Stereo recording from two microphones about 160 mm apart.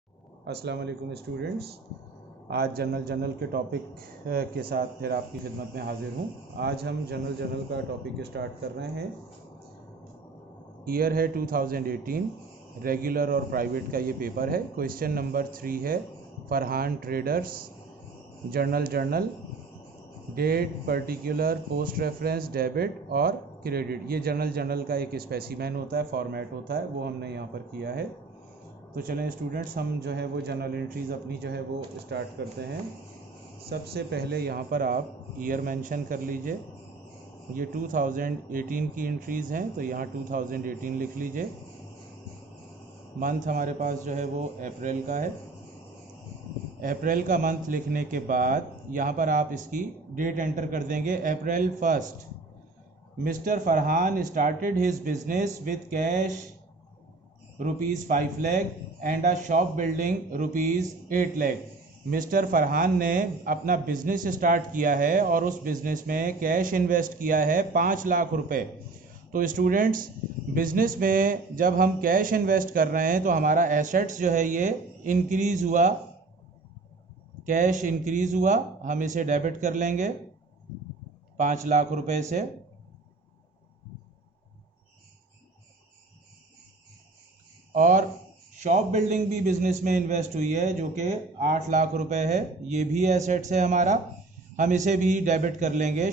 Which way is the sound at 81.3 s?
50° right (ahead or behind).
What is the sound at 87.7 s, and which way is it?
A man's voice, 55° right (ahead or behind).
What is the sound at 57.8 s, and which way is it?
A man's voice, 55° right (ahead or behind).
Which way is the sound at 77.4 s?
55° right (ahead or behind).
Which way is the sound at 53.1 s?
60° right (ahead or behind).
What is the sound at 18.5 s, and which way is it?
Speech, 70° right (ahead or behind).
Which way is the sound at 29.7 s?
90° right.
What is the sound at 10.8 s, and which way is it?
A man's voice, 65° right (ahead or behind).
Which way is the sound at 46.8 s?
60° right (ahead or behind).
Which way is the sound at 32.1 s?
90° right.